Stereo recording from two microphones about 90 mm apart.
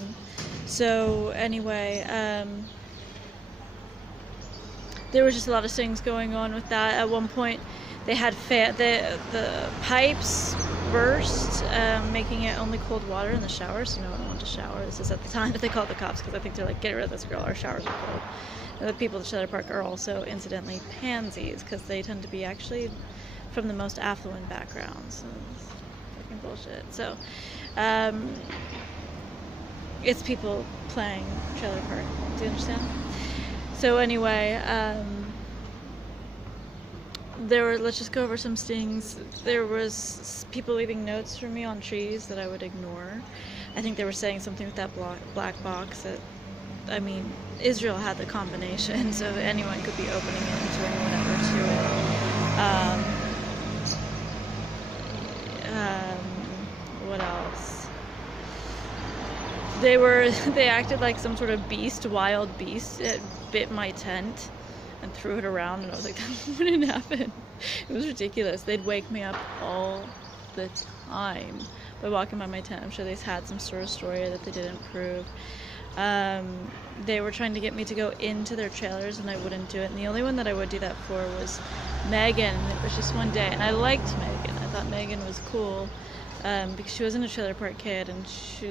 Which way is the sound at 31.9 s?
5° right (ahead or behind).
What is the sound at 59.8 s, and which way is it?
Speech, centre (ahead or behind).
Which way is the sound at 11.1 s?
5° left (ahead or behind).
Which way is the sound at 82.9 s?
10° left (ahead or behind).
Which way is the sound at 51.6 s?
15° right (ahead or behind).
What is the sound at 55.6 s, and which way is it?
Cat, 5° left (ahead or behind).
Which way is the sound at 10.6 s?
10° right (ahead or behind).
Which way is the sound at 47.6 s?
5° left (ahead or behind).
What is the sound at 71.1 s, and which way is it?
Speech, 10° left (ahead or behind).